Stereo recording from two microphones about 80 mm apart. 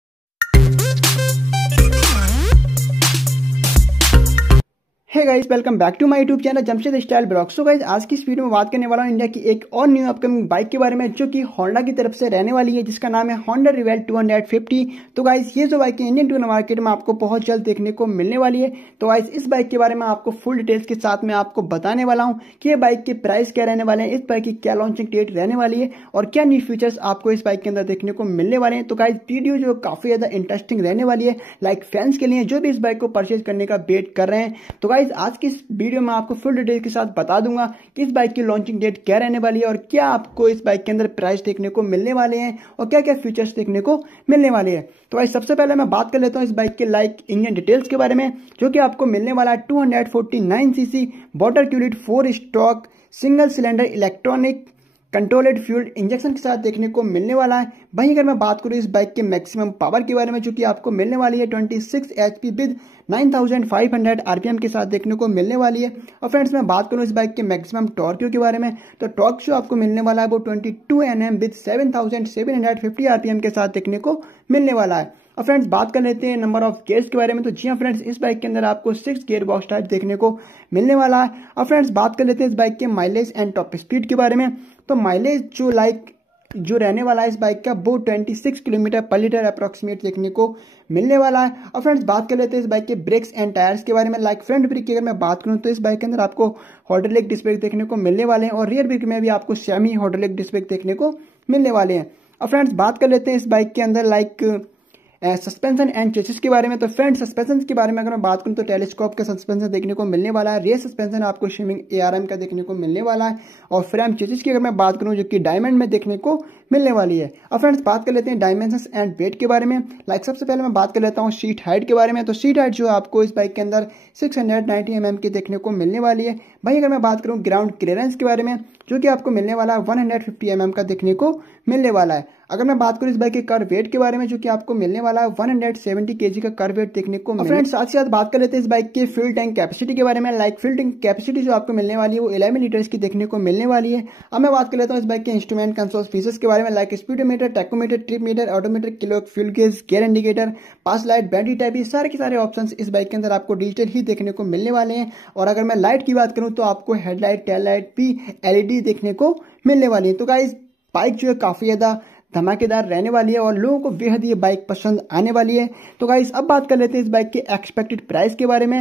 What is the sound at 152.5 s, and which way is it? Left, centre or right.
Speech, right.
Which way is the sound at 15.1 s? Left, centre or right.
Right.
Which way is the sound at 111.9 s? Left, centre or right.
Right.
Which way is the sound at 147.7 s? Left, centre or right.
Right.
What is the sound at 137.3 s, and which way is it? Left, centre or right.
Speech, right.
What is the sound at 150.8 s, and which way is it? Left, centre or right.
Speech, right.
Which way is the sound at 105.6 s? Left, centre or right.
Right.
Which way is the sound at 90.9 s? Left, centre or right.
Right.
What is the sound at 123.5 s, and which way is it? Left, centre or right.
A woman's voice, right.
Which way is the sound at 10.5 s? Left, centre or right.
Right.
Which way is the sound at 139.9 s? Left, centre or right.
Right.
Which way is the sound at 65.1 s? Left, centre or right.
Right.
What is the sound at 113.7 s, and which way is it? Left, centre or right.
Speech, right.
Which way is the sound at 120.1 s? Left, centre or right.
Right.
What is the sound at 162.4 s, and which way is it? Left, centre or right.
Speech, right.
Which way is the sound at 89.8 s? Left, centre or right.
Right.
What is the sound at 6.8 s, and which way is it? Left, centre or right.
Speech, right.